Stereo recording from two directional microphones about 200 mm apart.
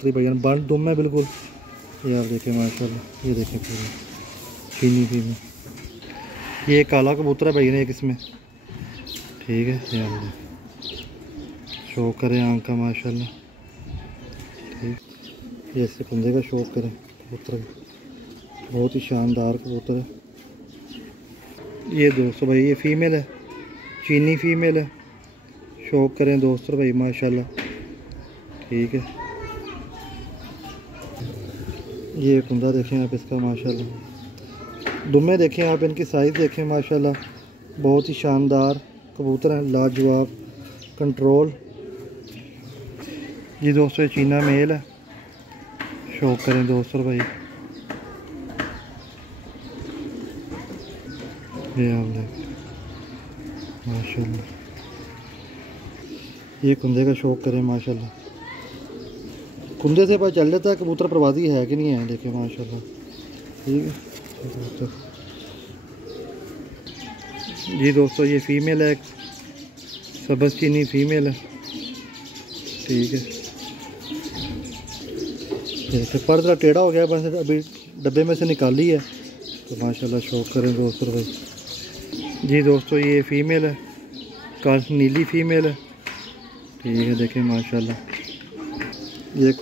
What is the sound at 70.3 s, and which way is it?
Speech, 45° right (ahead or behind).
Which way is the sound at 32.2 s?
40° right (ahead or behind).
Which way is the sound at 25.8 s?
45° right (ahead or behind).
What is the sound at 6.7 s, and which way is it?
Speech, 45° right (ahead or behind).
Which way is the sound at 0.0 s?
45° right (ahead or behind).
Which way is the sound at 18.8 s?
45° right (ahead or behind).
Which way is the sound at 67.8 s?
45° right (ahead or behind).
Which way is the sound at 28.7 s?
50° right (ahead or behind).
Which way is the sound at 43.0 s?
45° right (ahead or behind).